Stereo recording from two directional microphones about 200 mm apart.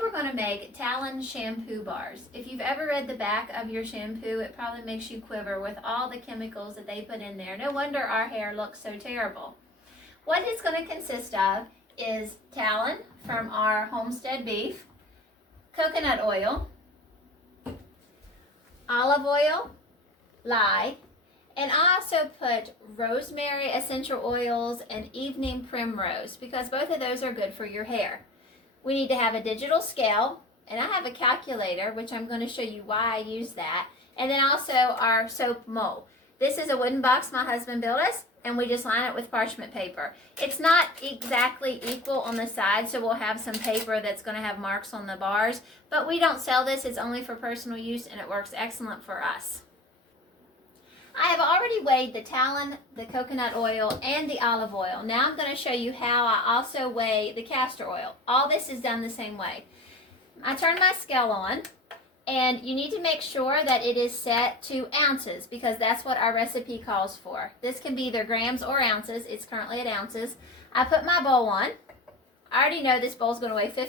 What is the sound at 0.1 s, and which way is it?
A woman's voice, 10° right (ahead or behind).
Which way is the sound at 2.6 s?
5° right (ahead or behind).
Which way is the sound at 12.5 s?
20° right (ahead or behind).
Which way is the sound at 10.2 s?
10° right (ahead or behind).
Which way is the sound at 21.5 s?
25° left (ahead or behind).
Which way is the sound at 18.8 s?
20° left (ahead or behind).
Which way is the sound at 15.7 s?
25° right (ahead or behind).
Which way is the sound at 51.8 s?
25° left (ahead or behind).